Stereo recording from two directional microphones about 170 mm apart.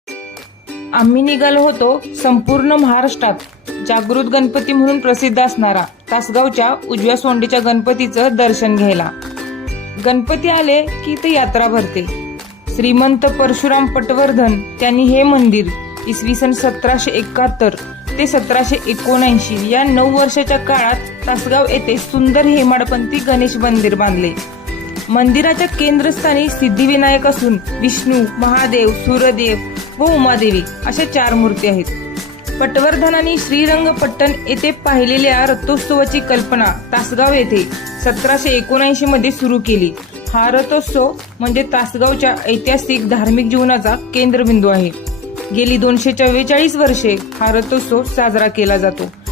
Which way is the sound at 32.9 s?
60° left (ahead or behind).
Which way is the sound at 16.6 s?
50° left (ahead or behind).